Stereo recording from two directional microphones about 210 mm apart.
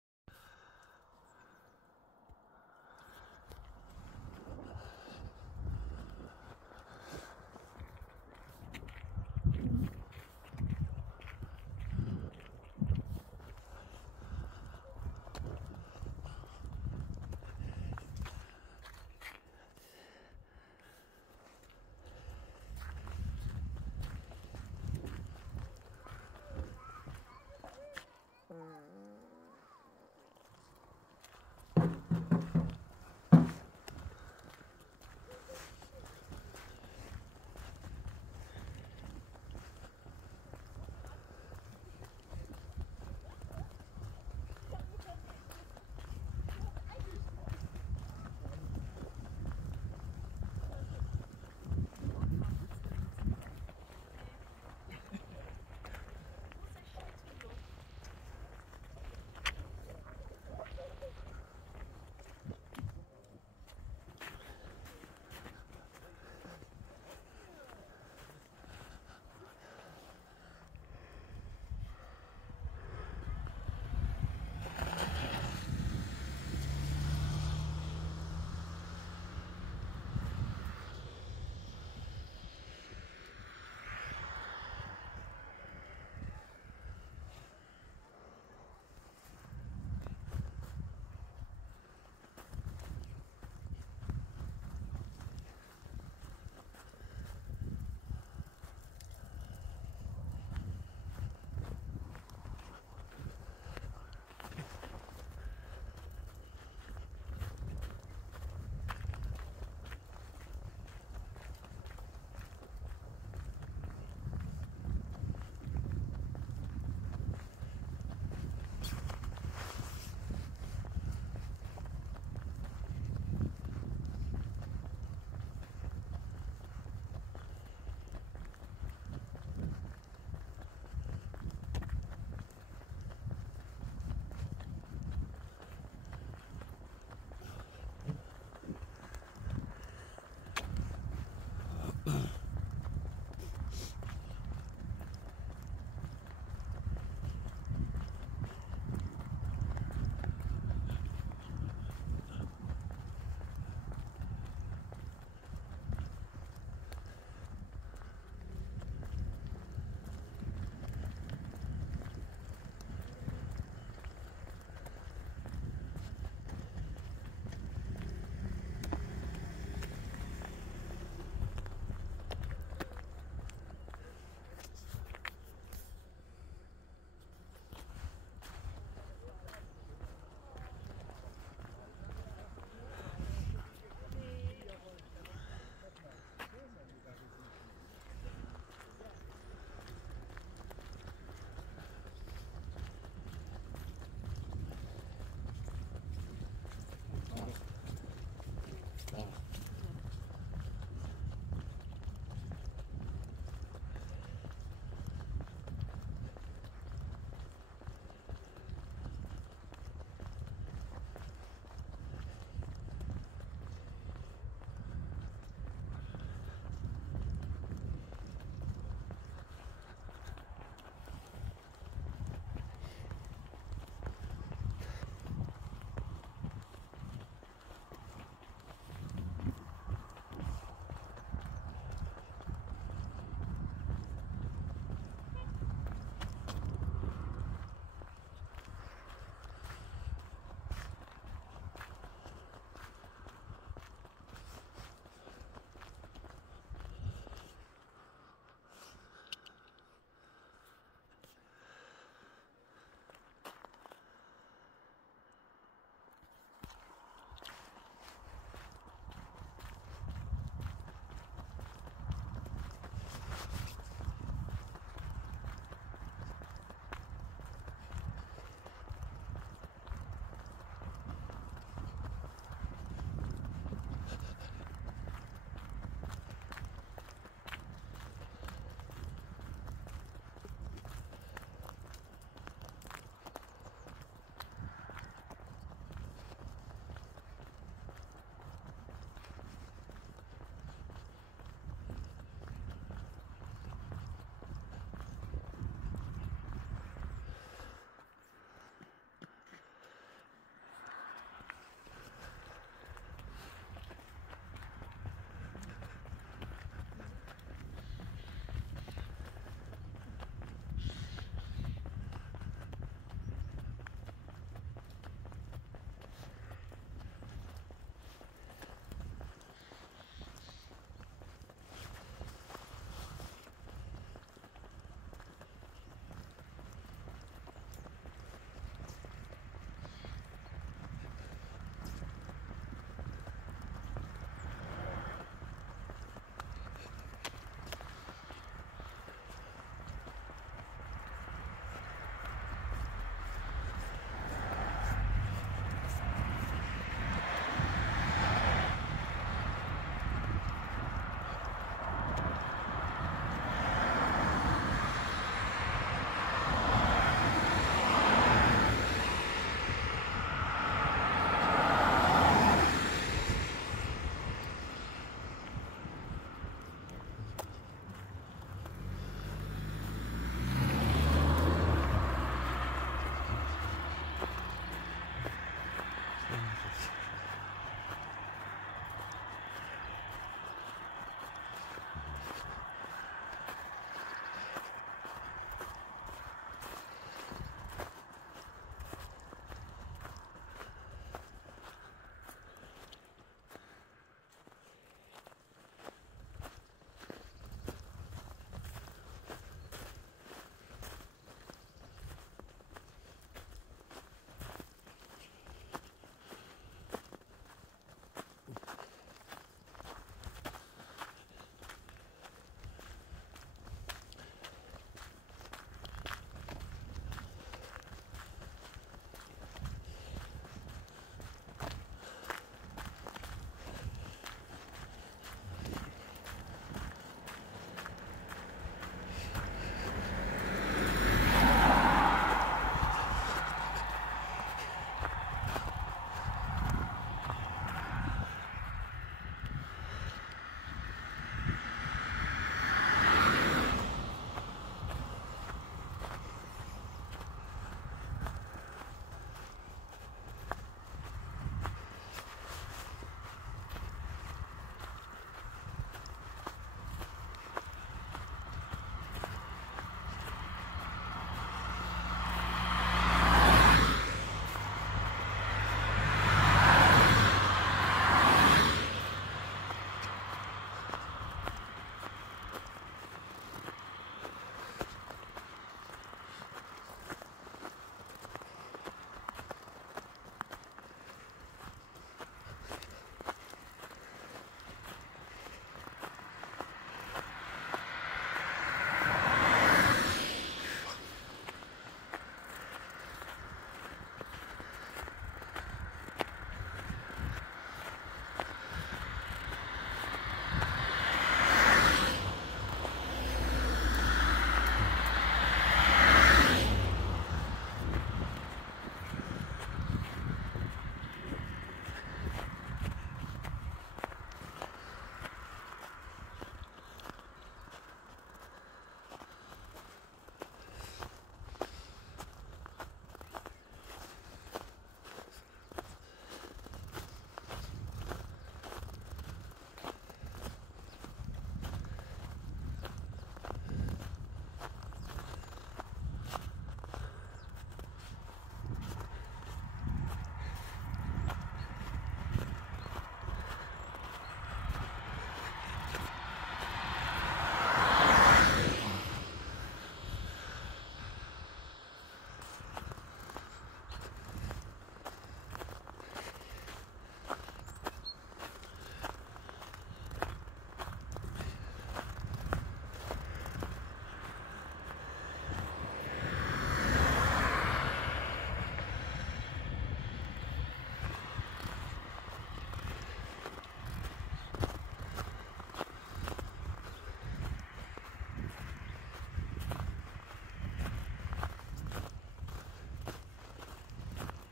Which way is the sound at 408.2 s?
10° right (ahead or behind).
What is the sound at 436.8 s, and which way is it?
Horse, 25° left (ahead or behind).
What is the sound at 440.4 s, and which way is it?
Vehicle, 55° right (ahead or behind).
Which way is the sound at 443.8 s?
35° right (ahead or behind).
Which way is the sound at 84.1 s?
25° right (ahead or behind).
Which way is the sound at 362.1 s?
20° left (ahead or behind).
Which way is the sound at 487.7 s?
5° left (ahead or behind).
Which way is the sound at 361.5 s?
5° right (ahead or behind).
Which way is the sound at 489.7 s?
55° right (ahead or behind).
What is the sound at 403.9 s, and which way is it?
Walk, 10° right (ahead or behind).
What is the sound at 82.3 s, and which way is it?
Vehicle, 40° right (ahead or behind).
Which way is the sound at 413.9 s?
10° right (ahead or behind).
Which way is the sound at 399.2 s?
10° right (ahead or behind).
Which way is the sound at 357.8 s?
40° left (ahead or behind).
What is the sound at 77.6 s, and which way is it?
Vehicle, 25° left (ahead or behind).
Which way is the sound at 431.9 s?
5° left (ahead or behind).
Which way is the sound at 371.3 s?
15° right (ahead or behind).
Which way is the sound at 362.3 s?
45° left (ahead or behind).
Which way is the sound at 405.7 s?
5° right (ahead or behind).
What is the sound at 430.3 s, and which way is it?
Vehicle, 55° right (ahead or behind).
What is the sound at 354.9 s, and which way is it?
Vehicle, 55° left (ahead or behind).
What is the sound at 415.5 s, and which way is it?
Walk, 5° right (ahead or behind).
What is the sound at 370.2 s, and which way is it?
Vehicle, 55° right (ahead or behind).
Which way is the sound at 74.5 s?
40° left (ahead or behind).